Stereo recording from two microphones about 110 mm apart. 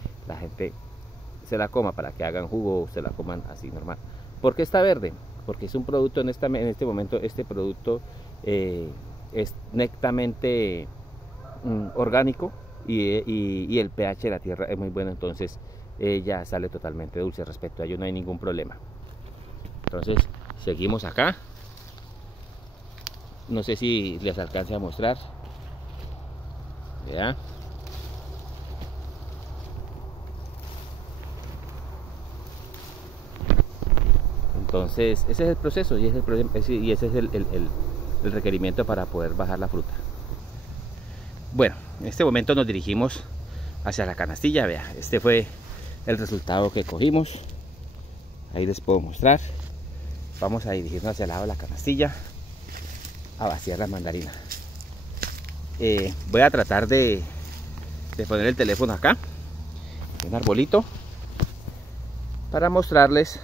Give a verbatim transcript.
la gente se la coma para que hagan jugo o se la coman así normal. ¿Por qué está verde? Porque es un producto en, esta, en este momento, este producto eh, es netamente mm, orgánico y, y, y el pH de la tierra es muy bueno, entonces ella eh, sale totalmente dulce. Respecto a ello no hay ningún problema. Entonces seguimos acá. No sé si les alcance a mostrar. ¿Ya? Entonces ese es el proceso y ese es el, ese, y ese es el, el, el, el requerimiento para poder bajar la fruta. Bueno, en este momento nos dirigimos hacia la canastilla. Vea, este fue el resultado que cogimos. Ahí les puedo mostrar. Vamos a dirigirnos hacia el lado de la canastilla a vaciar la mandarina. Eh, voy a tratar de, de poner el teléfono acá, en un arbolito, para mostrarles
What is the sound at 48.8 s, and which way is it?
Speech, 90° left.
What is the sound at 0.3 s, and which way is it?
Speech, 30° left (ahead or behind).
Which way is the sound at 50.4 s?
30° left (ahead or behind).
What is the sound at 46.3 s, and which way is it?
Speech, 45° left (ahead or behind).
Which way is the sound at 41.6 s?
10° left (ahead or behind).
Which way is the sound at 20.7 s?
35° left (ahead or behind).